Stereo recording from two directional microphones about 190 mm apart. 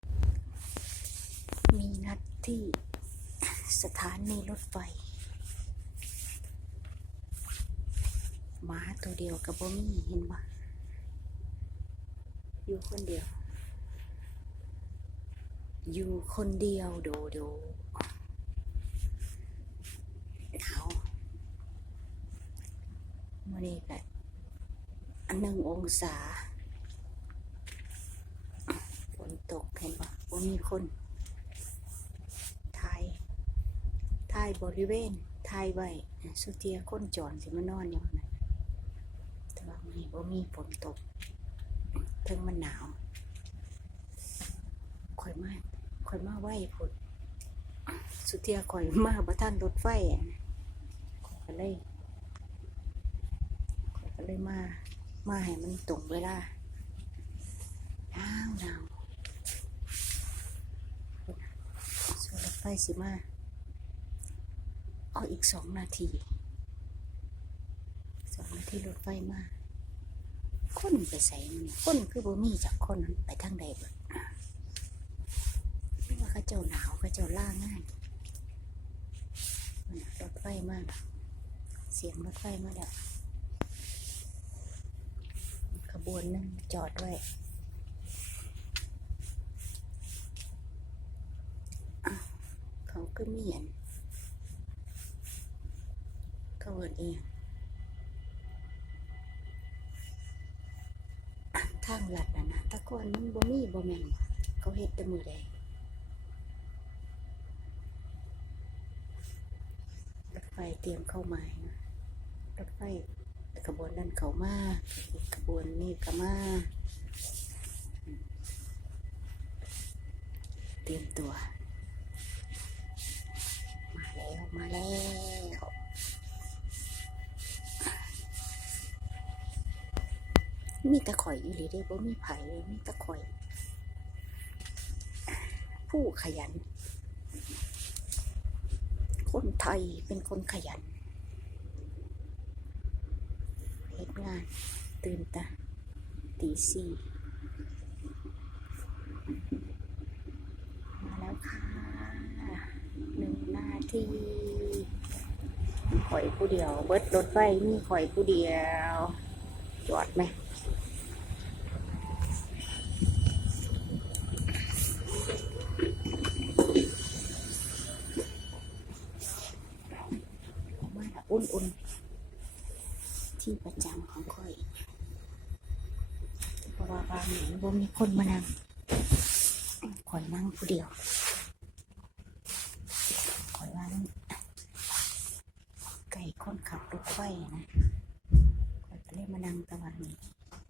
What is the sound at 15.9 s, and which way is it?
Speech, 10° right (ahead or behind).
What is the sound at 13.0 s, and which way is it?
Speech, 40° right (ahead or behind).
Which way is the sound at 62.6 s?
10° right (ahead or behind).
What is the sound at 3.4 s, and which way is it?
A woman's voice, 10° right (ahead or behind).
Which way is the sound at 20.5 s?
5° right (ahead or behind).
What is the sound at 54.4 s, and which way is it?
A woman's voice, 15° right (ahead or behind).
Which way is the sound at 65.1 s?
10° right (ahead or behind).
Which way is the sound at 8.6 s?
10° right (ahead or behind).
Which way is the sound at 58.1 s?
25° right (ahead or behind).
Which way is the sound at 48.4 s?
15° right (ahead or behind).